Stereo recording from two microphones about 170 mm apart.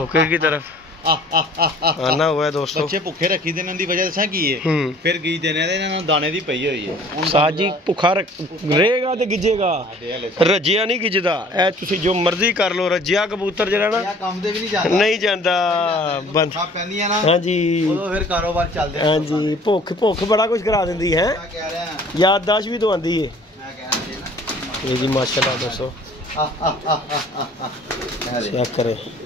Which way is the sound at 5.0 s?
85° right.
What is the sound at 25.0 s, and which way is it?
Speech, 25° left (ahead or behind).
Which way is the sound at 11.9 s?
45° right (ahead or behind).